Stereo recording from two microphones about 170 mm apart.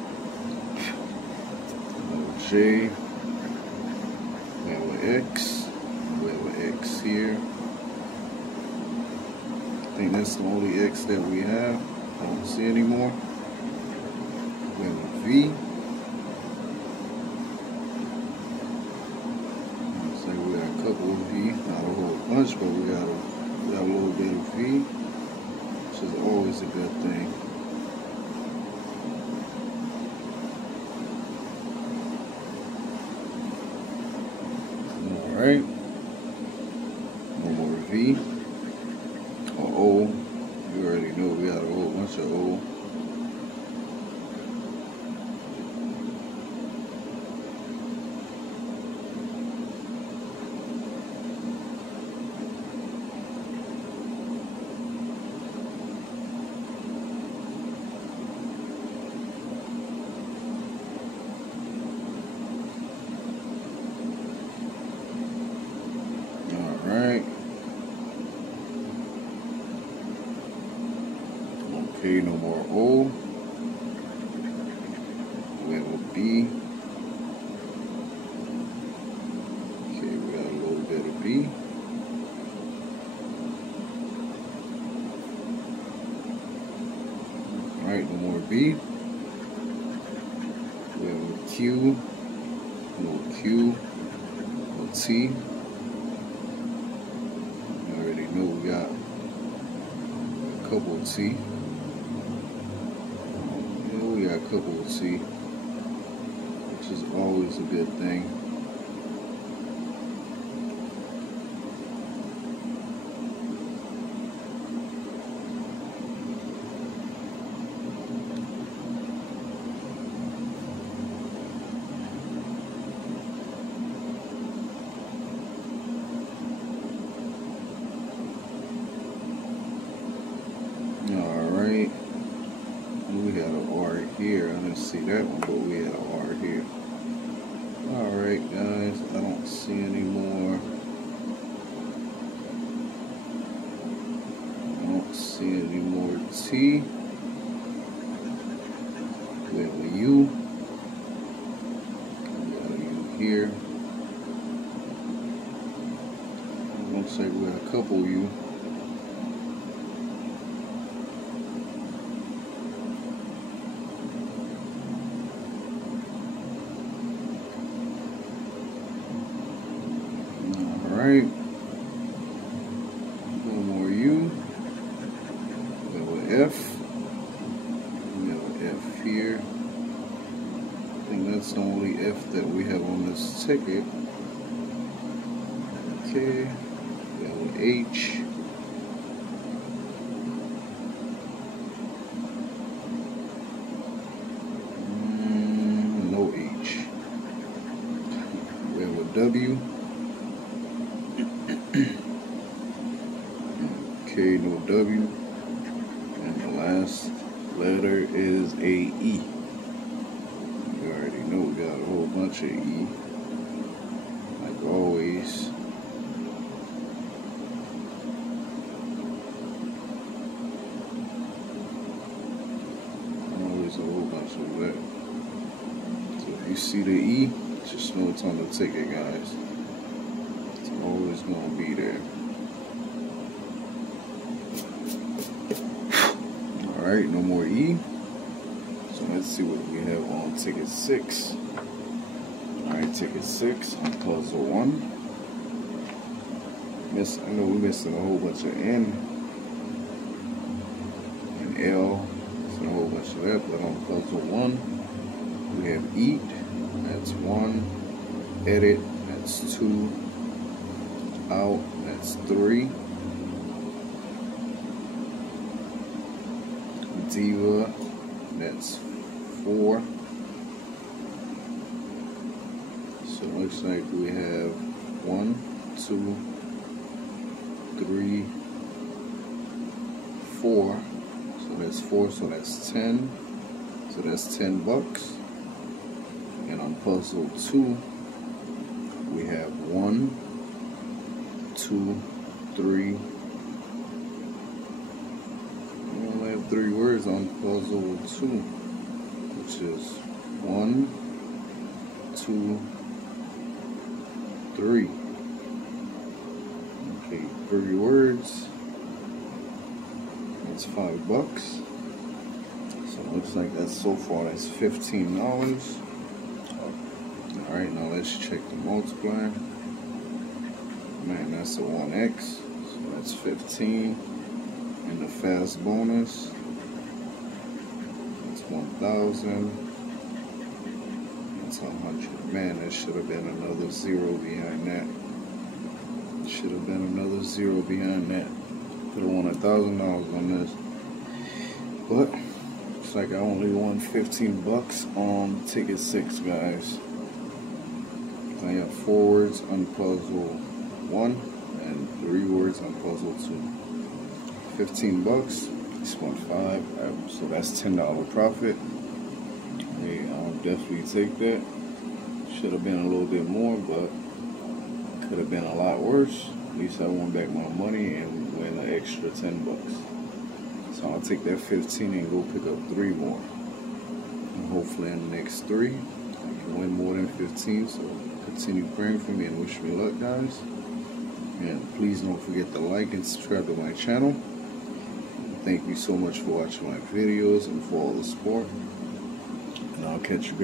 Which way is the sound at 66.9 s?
65° right (ahead or behind).